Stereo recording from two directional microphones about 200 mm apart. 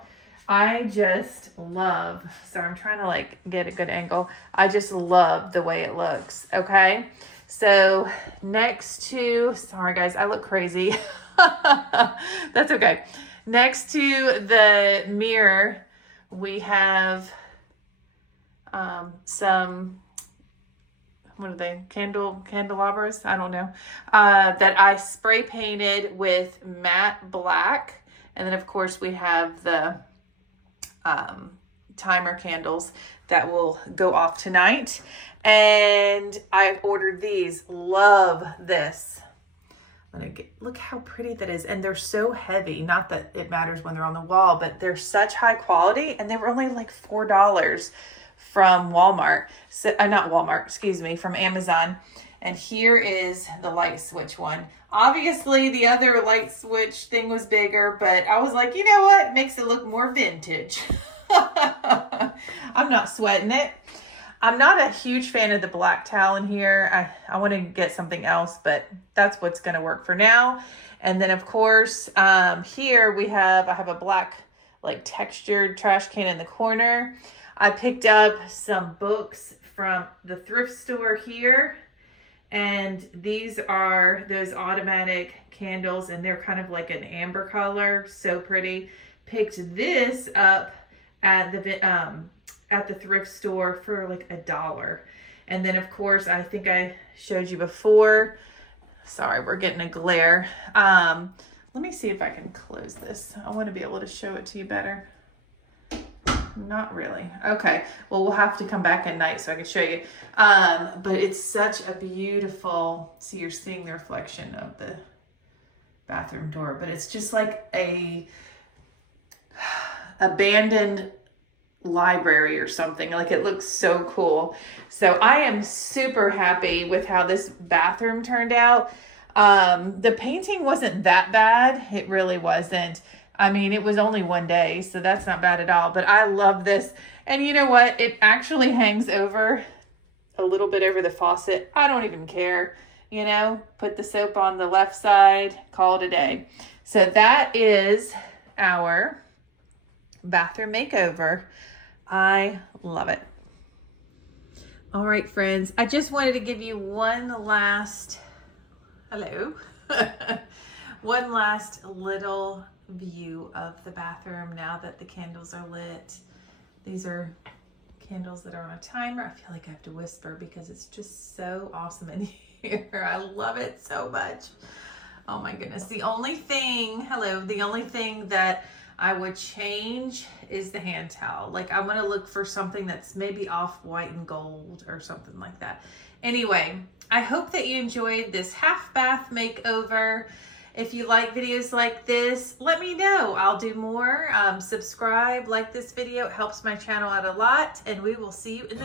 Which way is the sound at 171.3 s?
20° right (ahead or behind).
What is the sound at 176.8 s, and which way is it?
Speech, 20° right (ahead or behind).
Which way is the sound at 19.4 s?
15° right (ahead or behind).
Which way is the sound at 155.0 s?
5° right (ahead or behind).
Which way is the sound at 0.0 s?
Centre (ahead or behind).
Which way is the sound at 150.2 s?
10° right (ahead or behind).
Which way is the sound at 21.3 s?
10° right (ahead or behind).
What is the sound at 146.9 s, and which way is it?
Speech, 15° right (ahead or behind).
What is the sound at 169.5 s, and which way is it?
Speech, 15° right (ahead or behind).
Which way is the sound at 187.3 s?
25° right (ahead or behind).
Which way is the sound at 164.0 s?
20° right (ahead or behind).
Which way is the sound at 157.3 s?
20° right (ahead or behind).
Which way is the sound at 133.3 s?
5° right (ahead or behind).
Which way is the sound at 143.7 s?
15° right (ahead or behind).